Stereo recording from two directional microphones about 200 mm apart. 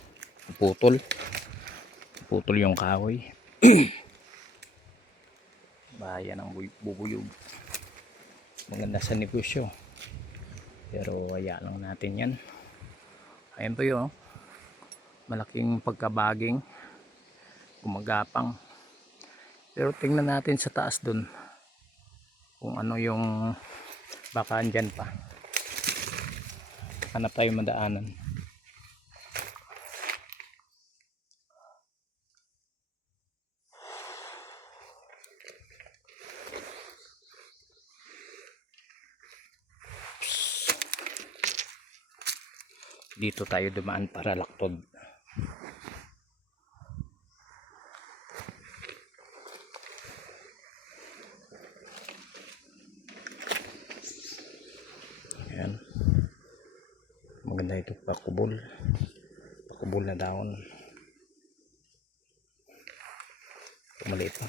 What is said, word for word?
putol putol yung kahoy. Bahaya ng bubuyog. Maganda sa negosyo, pero hayaan lang natin yan. Ayan po yun, malaking pagkabaging, gumagapang. Pero tingnan natin sa taas dun kung ano yung baka andyan pa. Hanap tayo madaanan. Dito tayo dumaan para laktod. Ayan. Maganda ito, pakubol. Pakubol na daon. Maliit pa.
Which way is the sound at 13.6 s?
5° left (ahead or behind).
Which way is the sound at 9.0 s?
50° left (ahead or behind).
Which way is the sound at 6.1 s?
10° left (ahead or behind).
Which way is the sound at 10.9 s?
50° left (ahead or behind).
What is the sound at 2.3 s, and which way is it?
Speech, 40° left (ahead or behind).